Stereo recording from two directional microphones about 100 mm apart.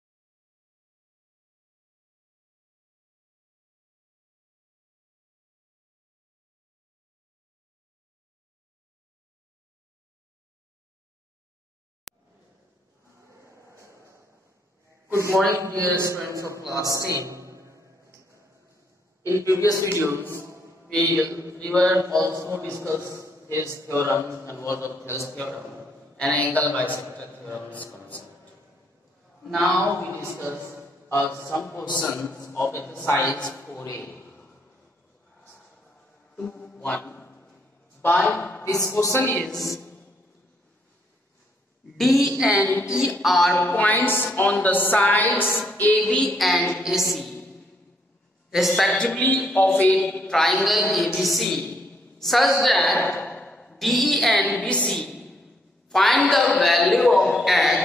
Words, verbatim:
Good morning, dear students of class ten. In previous videos, we, we were also discussed Thales theorem and what of Thales theorem and angle bisector theorem is concept. Now we discuss uh, some questions of exercise four A. one. By this question is D and E are points on the sides A B and A C, respectively, of a triangle A B C, such that D E and B C find the value of X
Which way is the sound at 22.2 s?
25° right (ahead or behind).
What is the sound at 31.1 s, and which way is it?
A man's voice, 25° left (ahead or behind).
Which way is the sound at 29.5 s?
Centre (ahead or behind).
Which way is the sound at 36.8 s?
15° left (ahead or behind).